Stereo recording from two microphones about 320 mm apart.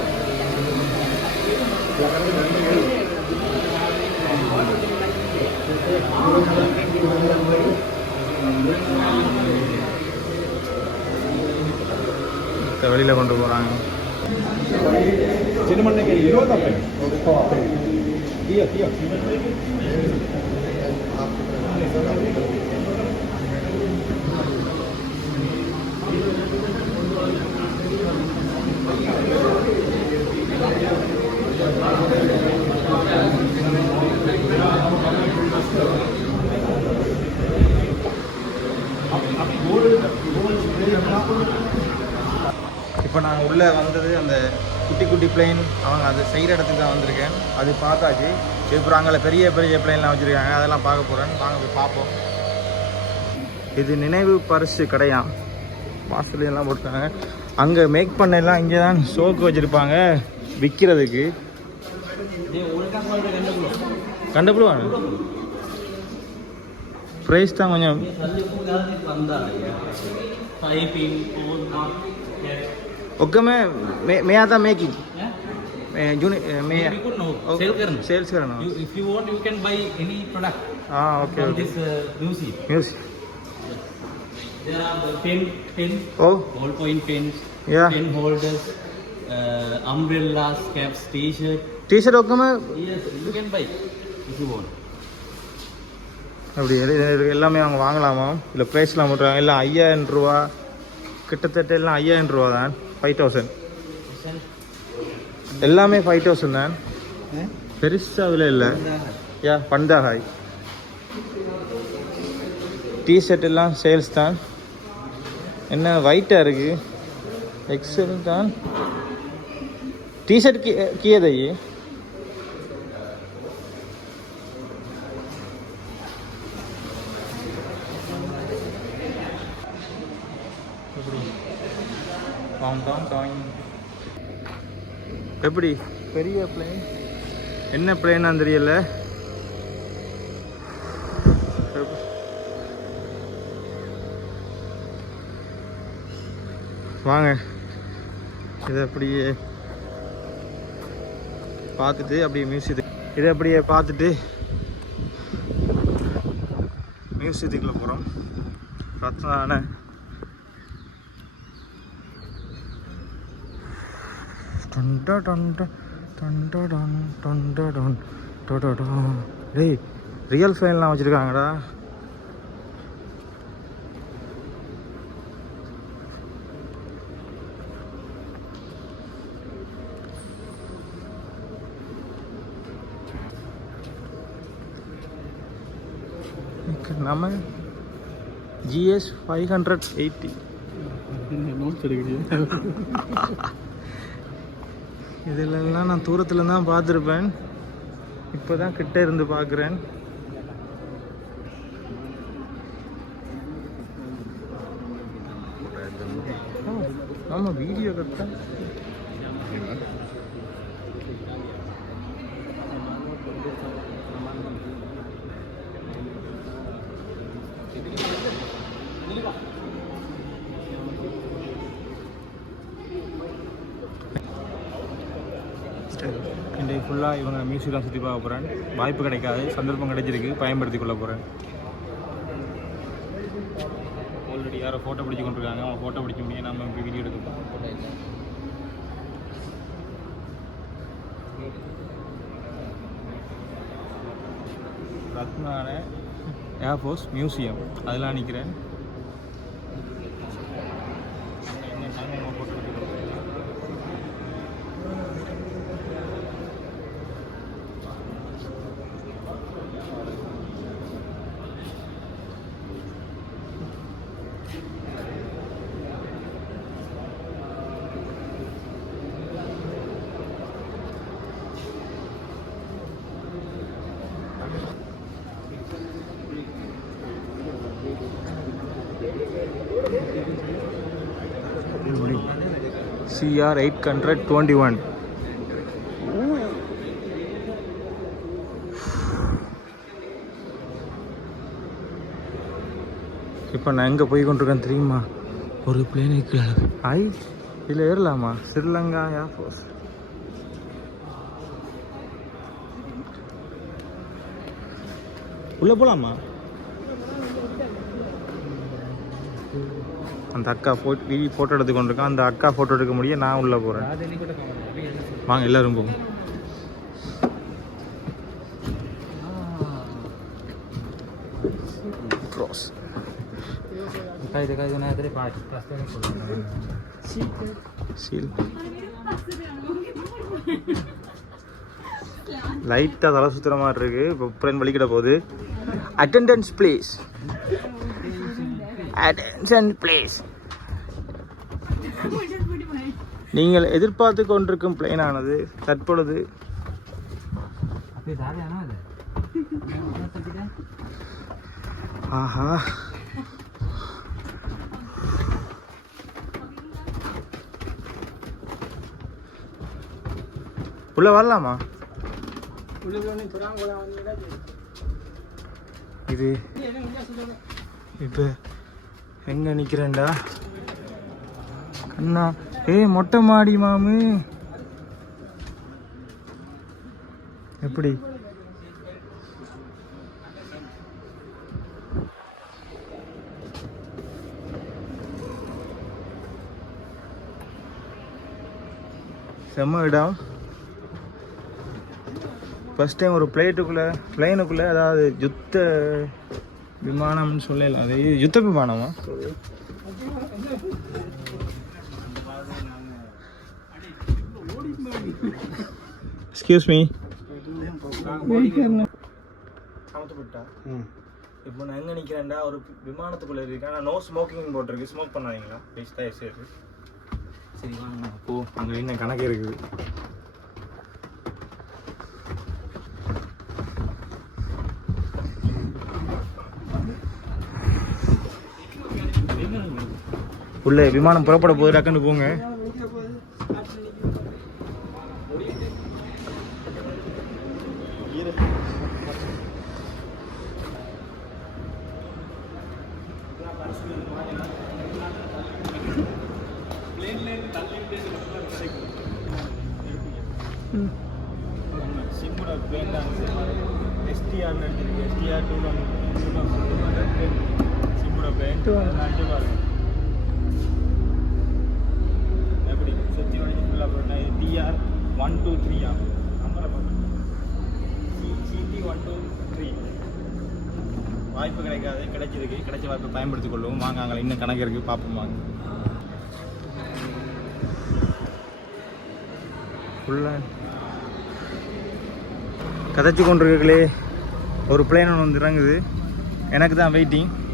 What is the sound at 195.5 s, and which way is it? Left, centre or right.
A man's voice, left.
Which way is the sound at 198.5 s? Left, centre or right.
Left.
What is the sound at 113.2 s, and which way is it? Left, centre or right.
A man's voice, centre.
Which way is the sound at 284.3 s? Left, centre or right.
Centre.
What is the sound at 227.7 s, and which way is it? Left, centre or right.
A man's voice, centre.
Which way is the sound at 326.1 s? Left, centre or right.
Centre.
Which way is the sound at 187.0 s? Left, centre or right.
Centre.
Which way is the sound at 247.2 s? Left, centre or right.
Centre.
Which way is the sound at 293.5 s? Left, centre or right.
Centre.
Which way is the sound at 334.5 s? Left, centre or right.
Centre.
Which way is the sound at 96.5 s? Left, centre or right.
Centre.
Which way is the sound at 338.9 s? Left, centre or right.
Centre.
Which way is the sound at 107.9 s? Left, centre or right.
Centre.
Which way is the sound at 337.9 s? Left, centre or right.
Centre.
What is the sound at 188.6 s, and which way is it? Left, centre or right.
Speech, centre.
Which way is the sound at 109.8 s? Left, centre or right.
Centre.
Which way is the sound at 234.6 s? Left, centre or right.
Centre.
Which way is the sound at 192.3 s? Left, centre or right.
Centre.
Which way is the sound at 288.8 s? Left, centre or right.
Centre.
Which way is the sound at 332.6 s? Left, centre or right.
Centre.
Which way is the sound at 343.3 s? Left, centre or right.
Centre.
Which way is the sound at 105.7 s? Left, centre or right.
Centre.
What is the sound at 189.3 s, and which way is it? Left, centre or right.
Speech, centre.